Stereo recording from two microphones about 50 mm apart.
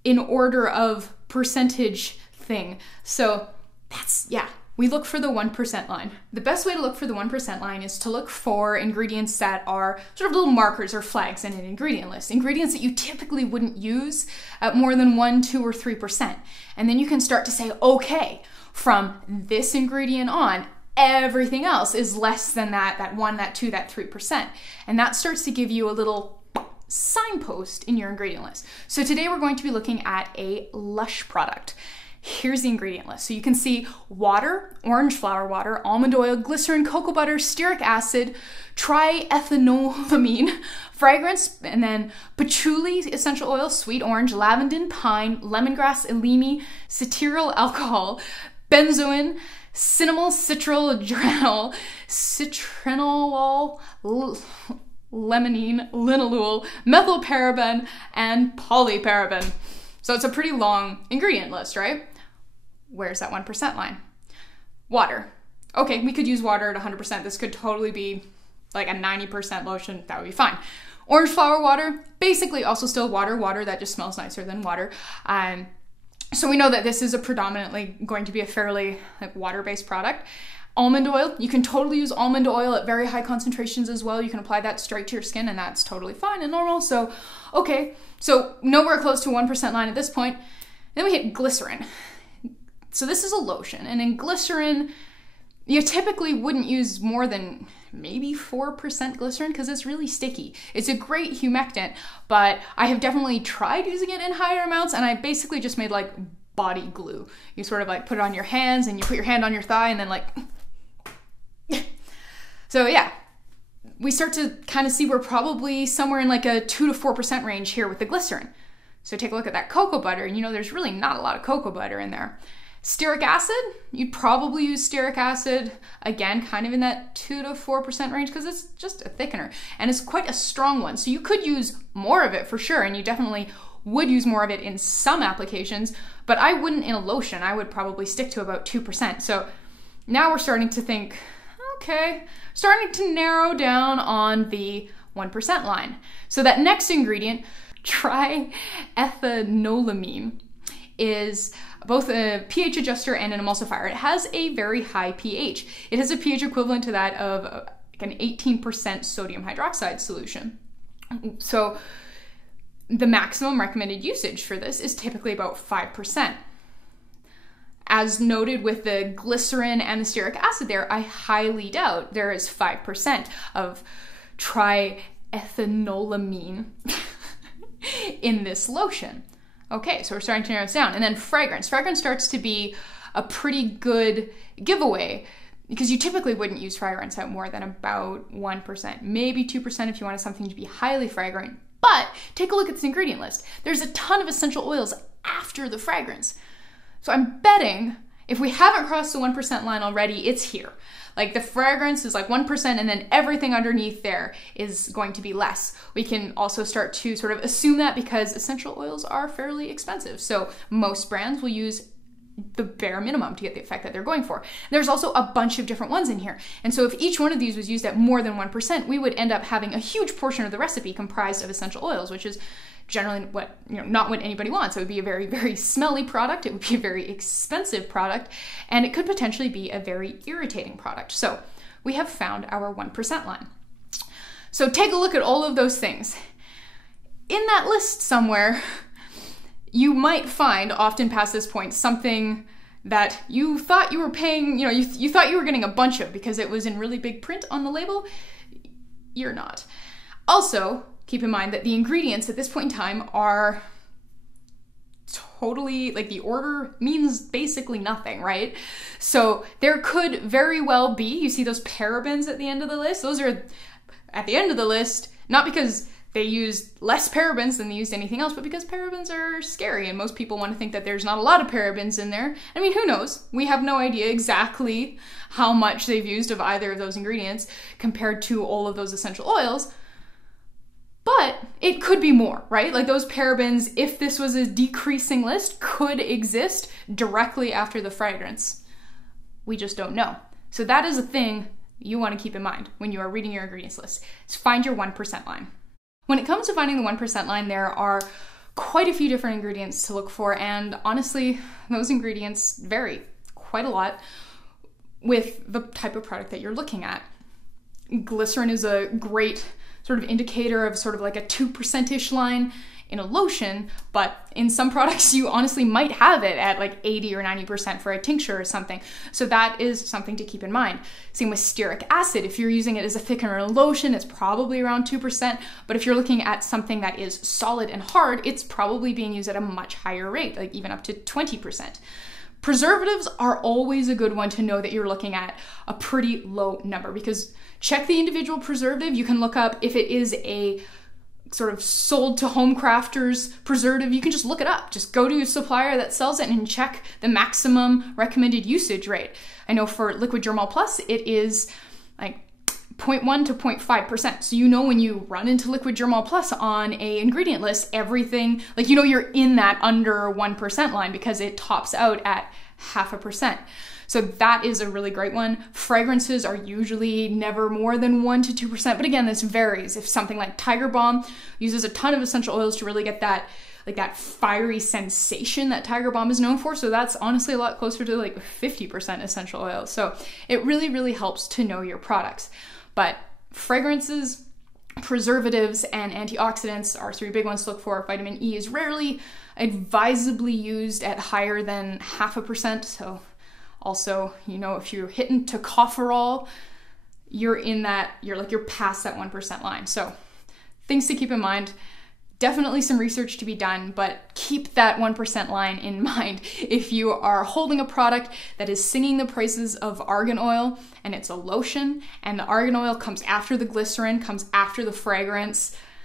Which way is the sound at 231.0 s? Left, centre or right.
Centre.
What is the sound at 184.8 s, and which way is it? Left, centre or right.
A woman's voice, centre.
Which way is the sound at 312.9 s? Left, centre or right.
Centre.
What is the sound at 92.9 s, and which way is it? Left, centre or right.
Speech, centre.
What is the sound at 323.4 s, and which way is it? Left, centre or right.
Speech, centre.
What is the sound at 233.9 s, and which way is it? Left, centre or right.
A woman's voice, centre.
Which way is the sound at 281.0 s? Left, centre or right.
Centre.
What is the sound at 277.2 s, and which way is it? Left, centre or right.
Speech, centre.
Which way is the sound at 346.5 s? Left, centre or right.
Centre.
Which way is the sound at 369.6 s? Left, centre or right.
Centre.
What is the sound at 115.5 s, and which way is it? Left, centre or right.
A woman's voice, centre.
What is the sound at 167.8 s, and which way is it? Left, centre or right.
A woman's voice, centre.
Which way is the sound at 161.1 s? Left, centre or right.
Right.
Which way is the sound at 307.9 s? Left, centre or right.
Centre.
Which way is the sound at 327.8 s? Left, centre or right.
Centre.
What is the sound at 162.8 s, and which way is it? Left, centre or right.
Speech, right.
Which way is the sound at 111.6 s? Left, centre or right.
Centre.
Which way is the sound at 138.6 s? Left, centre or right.
Centre.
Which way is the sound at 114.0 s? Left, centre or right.
Centre.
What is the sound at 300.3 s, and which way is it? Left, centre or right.
A woman's voice, centre.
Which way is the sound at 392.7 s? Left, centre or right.
Centre.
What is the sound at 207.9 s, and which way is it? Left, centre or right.
Speech, right.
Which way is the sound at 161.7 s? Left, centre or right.
Right.